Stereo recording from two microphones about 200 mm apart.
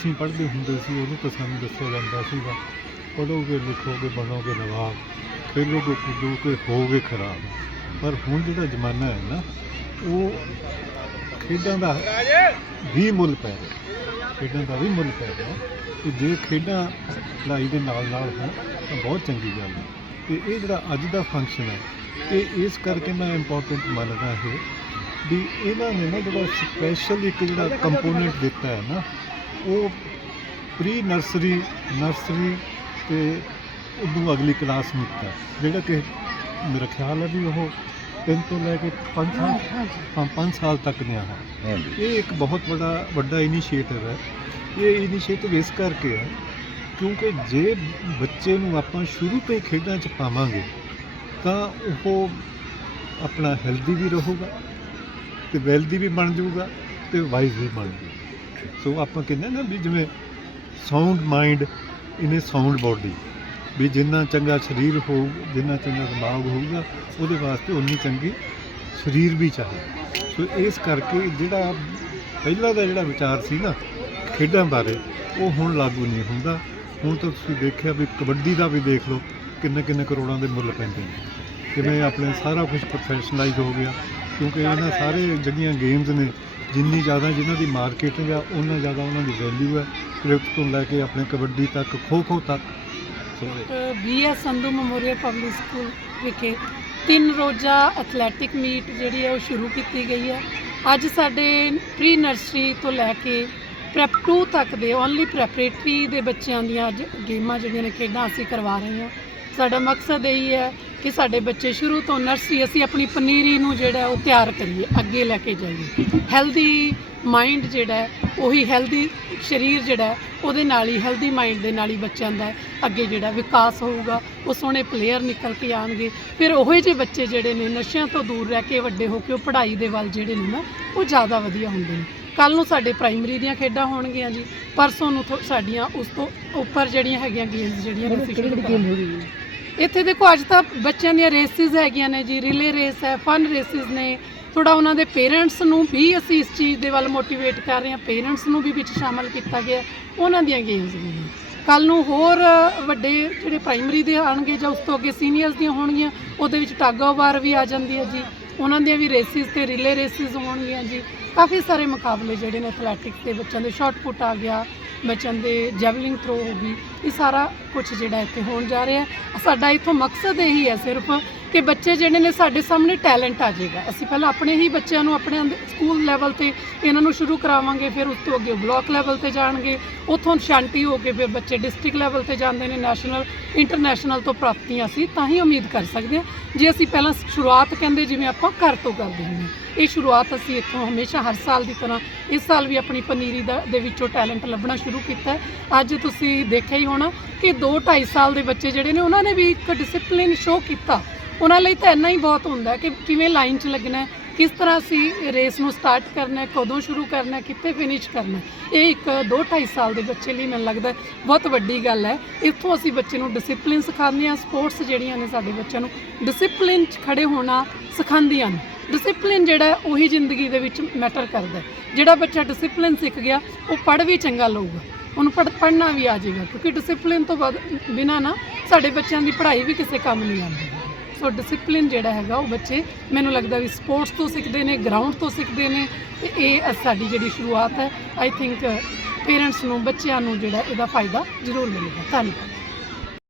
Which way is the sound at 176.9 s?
25° left (ahead or behind).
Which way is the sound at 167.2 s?
20° left (ahead or behind).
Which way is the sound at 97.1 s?
25° left (ahead or behind).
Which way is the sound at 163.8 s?
20° left (ahead or behind).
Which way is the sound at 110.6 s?
25° left (ahead or behind).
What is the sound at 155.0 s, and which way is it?
Speech, 25° left (ahead or behind).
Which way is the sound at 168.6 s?
25° left (ahead or behind).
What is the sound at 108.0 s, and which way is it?
Speech, 25° left (ahead or behind).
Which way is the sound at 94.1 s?
25° left (ahead or behind).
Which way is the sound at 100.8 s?
25° left (ahead or behind).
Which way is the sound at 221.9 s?
25° left (ahead or behind).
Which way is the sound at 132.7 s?
20° left (ahead or behind).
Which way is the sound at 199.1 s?
25° left (ahead or behind).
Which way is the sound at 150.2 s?
25° left (ahead or behind).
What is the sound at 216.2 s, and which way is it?
Speech, 30° left (ahead or behind).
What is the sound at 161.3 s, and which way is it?
Speech, 20° left (ahead or behind).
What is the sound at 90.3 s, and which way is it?
Speech, 20° left (ahead or behind).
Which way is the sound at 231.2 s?
25° left (ahead or behind).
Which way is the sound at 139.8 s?
25° left (ahead or behind).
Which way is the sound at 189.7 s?
25° left (ahead or behind).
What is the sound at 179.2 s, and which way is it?
Speech, 25° left (ahead or behind).